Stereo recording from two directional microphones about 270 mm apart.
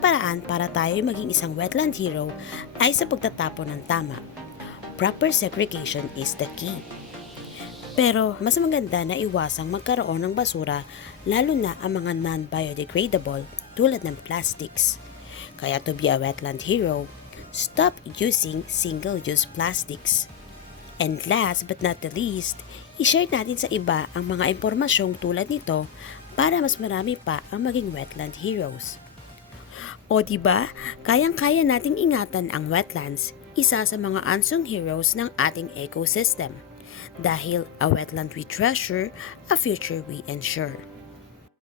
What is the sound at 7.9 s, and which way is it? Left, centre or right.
A woman's voice, left.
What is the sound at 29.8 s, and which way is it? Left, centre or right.
A woman's voice, left.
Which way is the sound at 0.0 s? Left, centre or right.
Left.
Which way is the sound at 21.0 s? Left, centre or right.
Left.